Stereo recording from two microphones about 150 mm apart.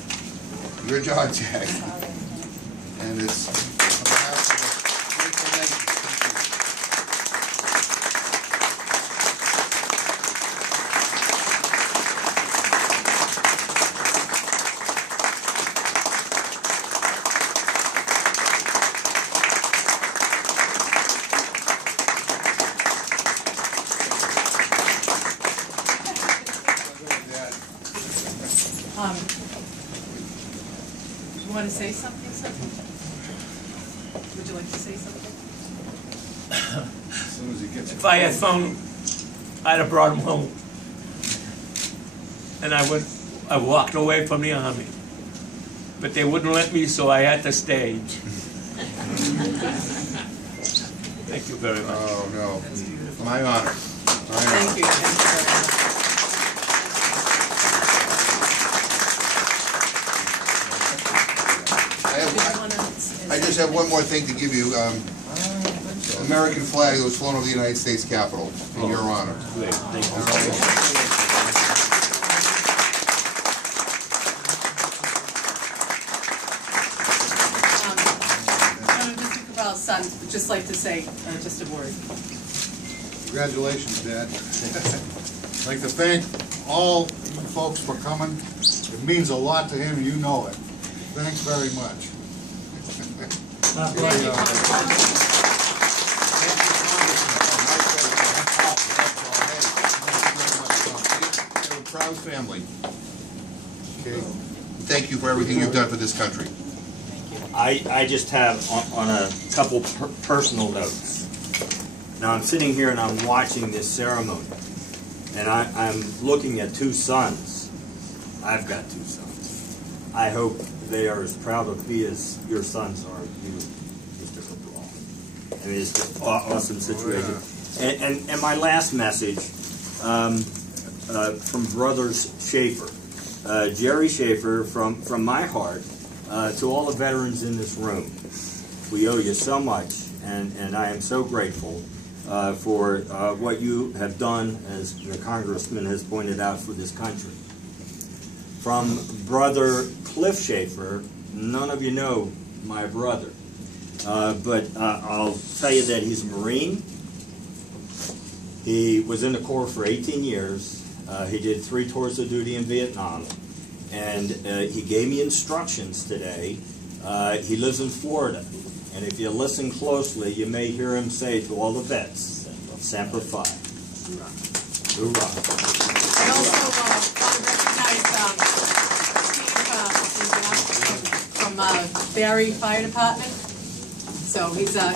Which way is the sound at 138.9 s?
20° left (ahead or behind).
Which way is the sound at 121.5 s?
20° left (ahead or behind).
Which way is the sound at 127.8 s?
20° left (ahead or behind).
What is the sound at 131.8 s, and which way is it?
Speech, 20° left (ahead or behind).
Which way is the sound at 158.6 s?
25° left (ahead or behind).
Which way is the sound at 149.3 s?
20° left (ahead or behind).